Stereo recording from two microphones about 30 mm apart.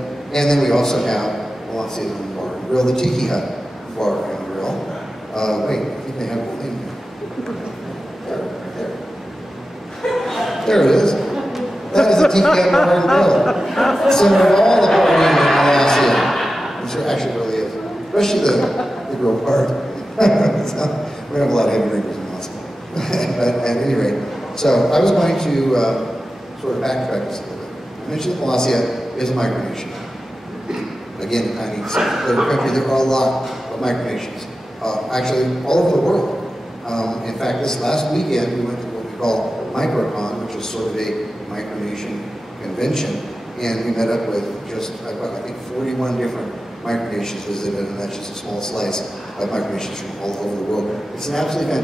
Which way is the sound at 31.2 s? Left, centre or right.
Centre.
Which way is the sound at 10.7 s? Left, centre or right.
Centre.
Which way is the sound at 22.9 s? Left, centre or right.
Centre.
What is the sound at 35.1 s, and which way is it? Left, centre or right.
A man's voice, centre.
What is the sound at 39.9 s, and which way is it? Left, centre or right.
A man's voice, centre.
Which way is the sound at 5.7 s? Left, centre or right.
Centre.